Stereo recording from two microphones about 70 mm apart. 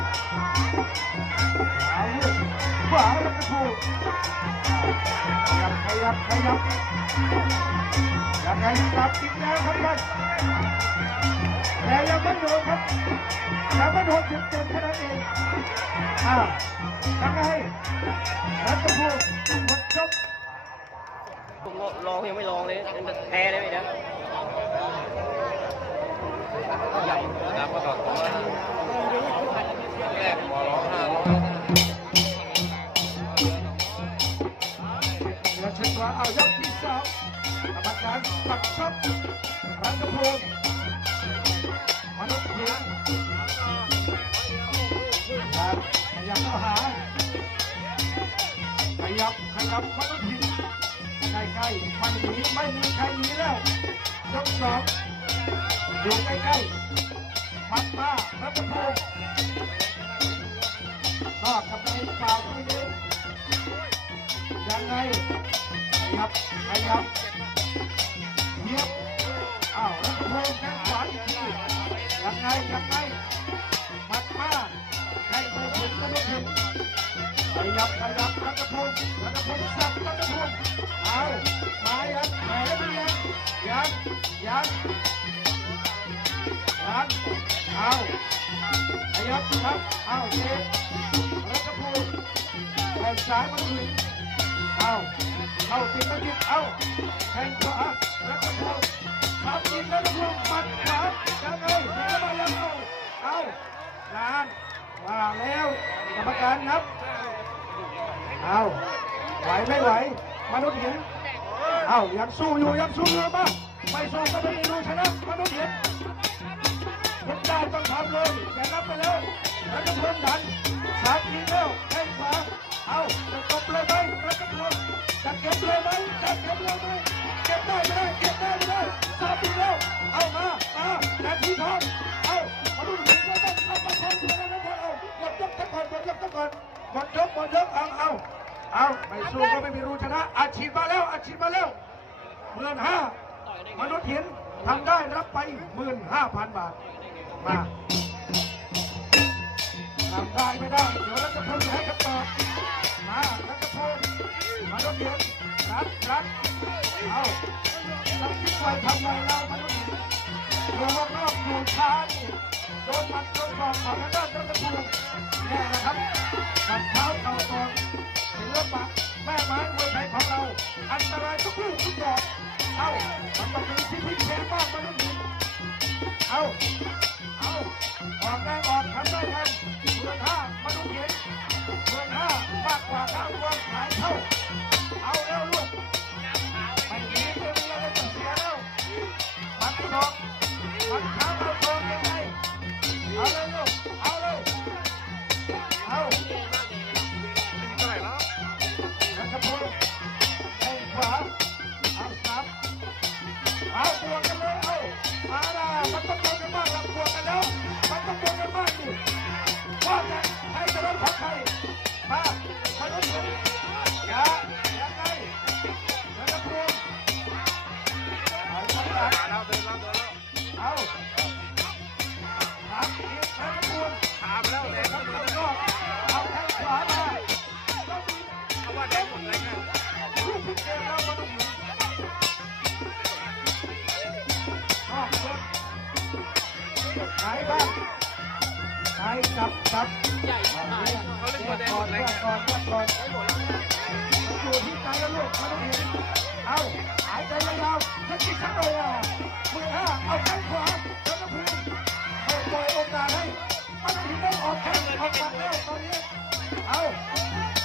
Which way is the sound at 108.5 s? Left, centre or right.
Left.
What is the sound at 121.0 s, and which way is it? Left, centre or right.
Speech, left.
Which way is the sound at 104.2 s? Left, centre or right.
Left.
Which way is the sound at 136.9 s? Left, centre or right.
Left.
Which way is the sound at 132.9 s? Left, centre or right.
Left.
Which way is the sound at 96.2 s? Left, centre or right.
Left.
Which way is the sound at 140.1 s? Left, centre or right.
Left.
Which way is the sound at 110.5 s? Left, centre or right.
Left.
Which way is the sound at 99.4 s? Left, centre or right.
Left.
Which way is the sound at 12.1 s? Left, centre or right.
Right.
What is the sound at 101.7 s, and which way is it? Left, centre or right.
Music, left.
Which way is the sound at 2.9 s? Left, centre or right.
Centre.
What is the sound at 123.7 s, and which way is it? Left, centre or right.
Speech, left.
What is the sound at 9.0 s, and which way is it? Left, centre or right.
Speech, centre.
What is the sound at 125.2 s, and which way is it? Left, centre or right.
Speech, left.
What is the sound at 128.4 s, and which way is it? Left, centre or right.
Music, left.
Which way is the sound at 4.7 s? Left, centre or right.
Centre.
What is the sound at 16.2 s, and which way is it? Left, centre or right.
Speech, centre.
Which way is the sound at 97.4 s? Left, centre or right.
Left.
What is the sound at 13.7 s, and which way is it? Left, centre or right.
Speech, centre.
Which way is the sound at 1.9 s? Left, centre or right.
Centre.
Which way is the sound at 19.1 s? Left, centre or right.
Left.